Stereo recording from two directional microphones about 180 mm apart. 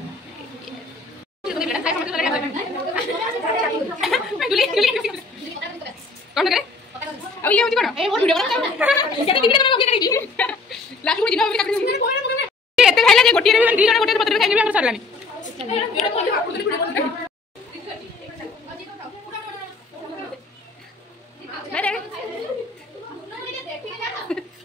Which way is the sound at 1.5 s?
5° right (ahead or behind).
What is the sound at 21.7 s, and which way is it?
Chatter, 10° left (ahead or behind).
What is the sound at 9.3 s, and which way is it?
A woman's voice, 25° left (ahead or behind).